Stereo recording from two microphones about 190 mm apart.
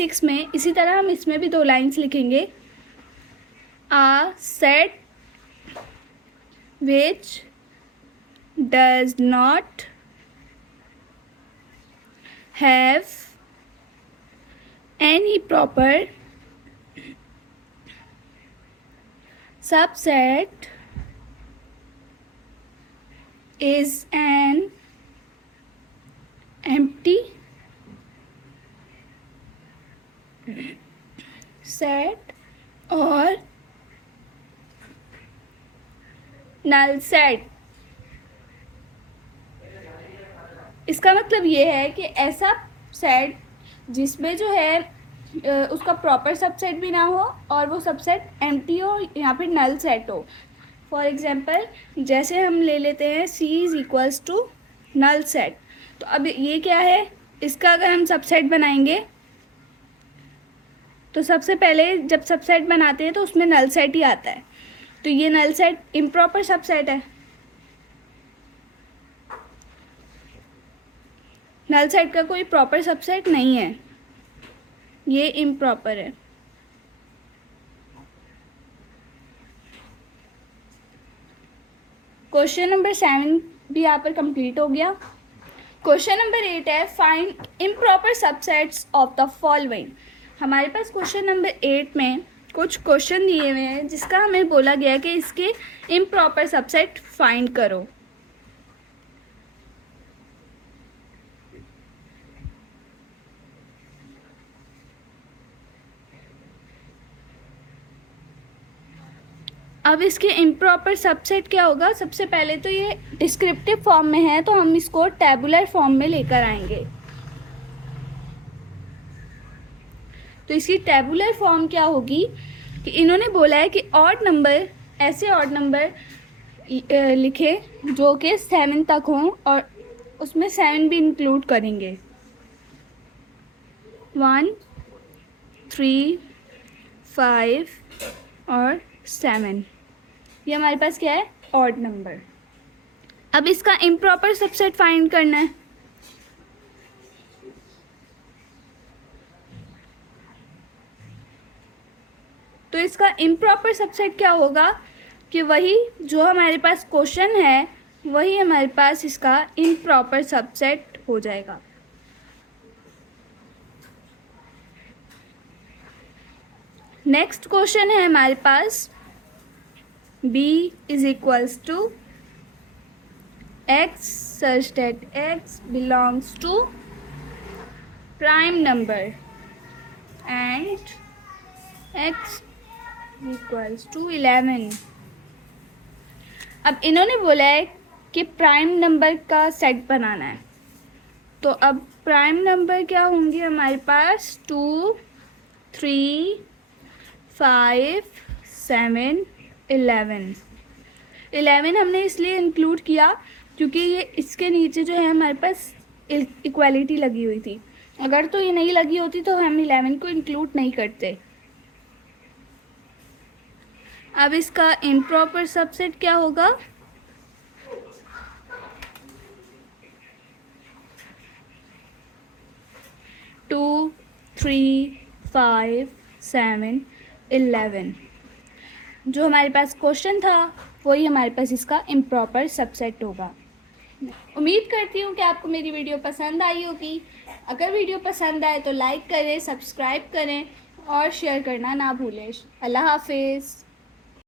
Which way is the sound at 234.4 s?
25° right (ahead or behind).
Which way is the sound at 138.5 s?
60° right (ahead or behind).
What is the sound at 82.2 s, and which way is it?
A woman's voice, 30° right (ahead or behind).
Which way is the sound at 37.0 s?
80° right.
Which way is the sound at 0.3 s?
90° right.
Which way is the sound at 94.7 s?
90° right.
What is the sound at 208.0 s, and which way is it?
A woman's voice, 30° right (ahead or behind).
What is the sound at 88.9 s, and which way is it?
Speech, 25° right (ahead or behind).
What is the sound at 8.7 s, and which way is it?
A woman's voice, 80° right.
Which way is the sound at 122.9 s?
75° right (ahead or behind).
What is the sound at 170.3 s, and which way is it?
A woman's voice, 45° right (ahead or behind).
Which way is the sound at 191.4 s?
40° right (ahead or behind).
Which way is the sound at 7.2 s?
90° right.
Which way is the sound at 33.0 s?
85° right.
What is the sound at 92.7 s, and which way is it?
Speech, 90° right.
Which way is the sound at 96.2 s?
50° right (ahead or behind).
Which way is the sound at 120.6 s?
35° right (ahead or behind).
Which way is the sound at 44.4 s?
30° right (ahead or behind).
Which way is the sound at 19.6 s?
75° right (ahead or behind).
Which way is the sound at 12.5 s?
90° right.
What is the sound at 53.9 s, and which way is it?
A woman's voice, 35° right (ahead or behind).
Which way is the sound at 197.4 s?
40° right (ahead or behind).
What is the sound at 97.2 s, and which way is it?
Speech, 90° right.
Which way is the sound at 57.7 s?
35° right (ahead or behind).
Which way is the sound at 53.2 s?
75° right (ahead or behind).